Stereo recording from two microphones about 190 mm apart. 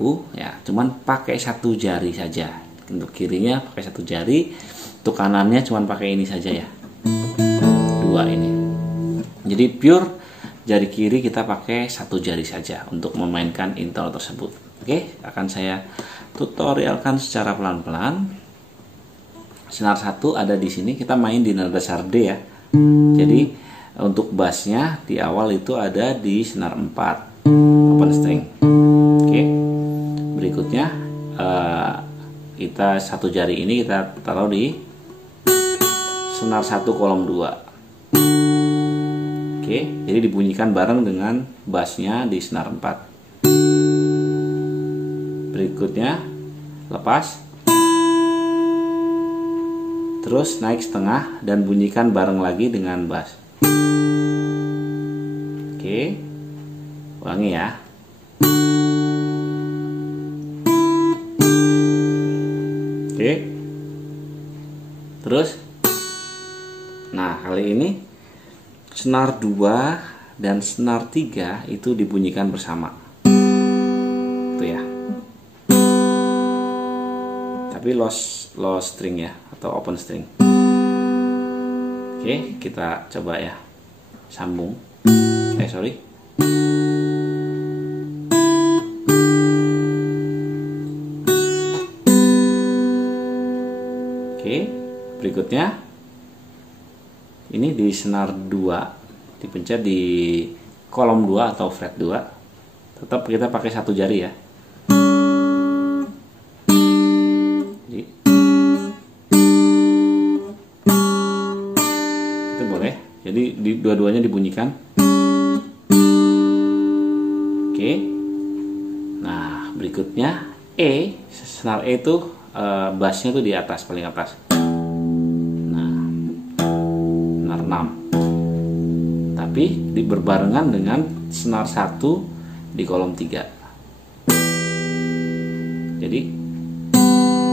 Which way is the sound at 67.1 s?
5° left (ahead or behind).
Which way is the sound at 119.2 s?
Centre (ahead or behind).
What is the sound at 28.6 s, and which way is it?
Music, 15° left (ahead or behind).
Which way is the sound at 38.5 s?
25° left (ahead or behind).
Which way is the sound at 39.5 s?
Centre (ahead or behind).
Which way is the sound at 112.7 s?
Centre (ahead or behind).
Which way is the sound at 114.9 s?
20° left (ahead or behind).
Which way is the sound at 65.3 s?
Centre (ahead or behind).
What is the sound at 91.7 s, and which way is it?
Guitar, 20° left (ahead or behind).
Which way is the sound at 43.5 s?
20° left (ahead or behind).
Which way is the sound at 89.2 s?
20° left (ahead or behind).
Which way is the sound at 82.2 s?
Centre (ahead or behind).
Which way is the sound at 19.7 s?
Centre (ahead or behind).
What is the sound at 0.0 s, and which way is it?
Speech, centre (ahead or behind).